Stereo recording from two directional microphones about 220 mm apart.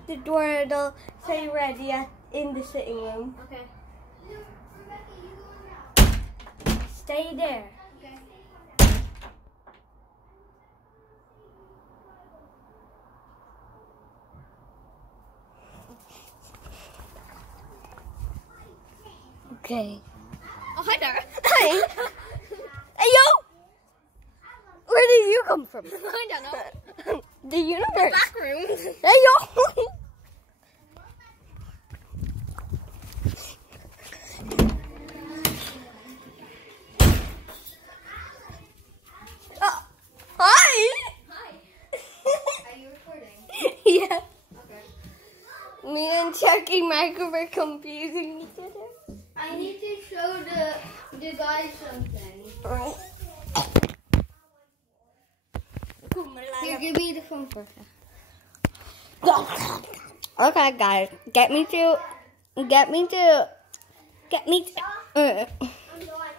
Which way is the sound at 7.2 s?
20° left (ahead or behind).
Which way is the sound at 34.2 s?
15° left (ahead or behind).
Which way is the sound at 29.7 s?
25° left (ahead or behind).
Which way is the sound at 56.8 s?
35° left (ahead or behind).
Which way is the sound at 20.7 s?
40° right (ahead or behind).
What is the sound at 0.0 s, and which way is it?
Speech, 10° left (ahead or behind).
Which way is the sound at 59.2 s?
20° right (ahead or behind).